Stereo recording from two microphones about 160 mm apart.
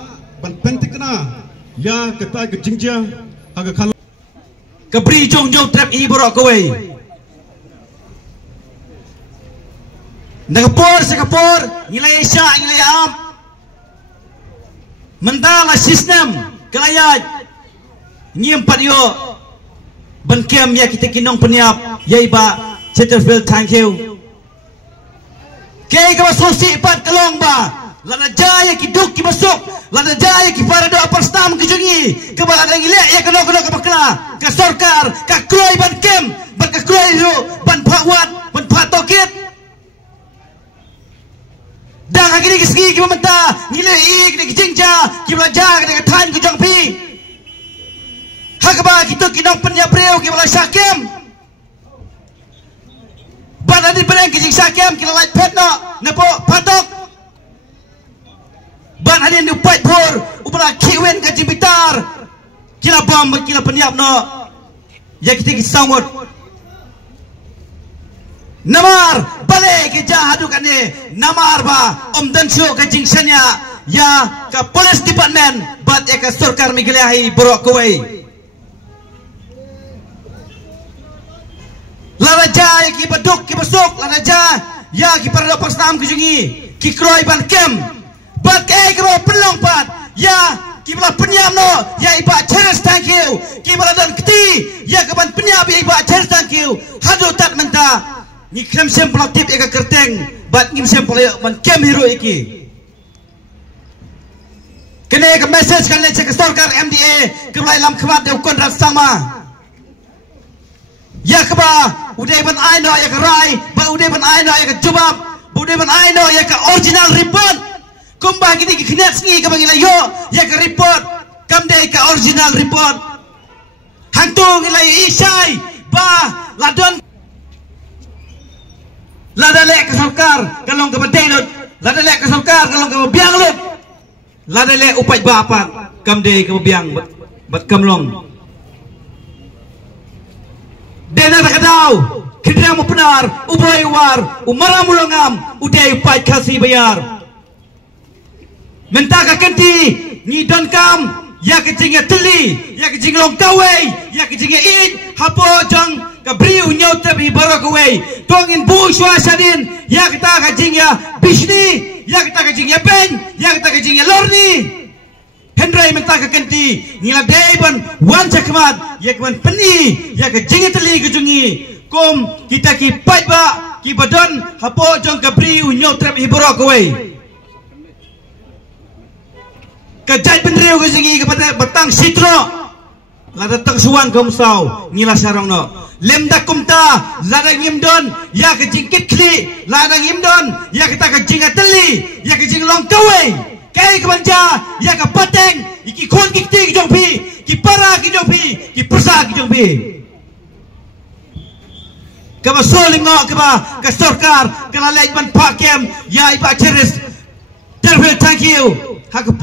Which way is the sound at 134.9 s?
15° left (ahead or behind).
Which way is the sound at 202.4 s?
15° left (ahead or behind).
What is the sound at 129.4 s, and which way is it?
A man's voice, 15° left (ahead or behind).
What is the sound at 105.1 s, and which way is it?
A man's voice, 20° left (ahead or behind).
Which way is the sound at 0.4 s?
25° right (ahead or behind).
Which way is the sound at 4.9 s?
20° left (ahead or behind).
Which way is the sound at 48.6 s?
20° left (ahead or behind).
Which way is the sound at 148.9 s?
15° left (ahead or behind).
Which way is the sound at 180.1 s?
20° left (ahead or behind).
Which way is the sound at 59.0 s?
20° left (ahead or behind).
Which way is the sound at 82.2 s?
20° left (ahead or behind).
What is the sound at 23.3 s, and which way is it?
A man's voice, 20° left (ahead or behind).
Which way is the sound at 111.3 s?
20° left (ahead or behind).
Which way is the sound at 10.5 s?
20° left (ahead or behind).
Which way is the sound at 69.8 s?
20° left (ahead or behind).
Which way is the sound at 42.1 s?
20° left (ahead or behind).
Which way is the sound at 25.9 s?
20° left (ahead or behind).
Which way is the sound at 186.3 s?
15° left (ahead or behind).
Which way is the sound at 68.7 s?
20° left (ahead or behind).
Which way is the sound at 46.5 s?
20° left (ahead or behind).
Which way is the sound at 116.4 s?
20° left (ahead or behind).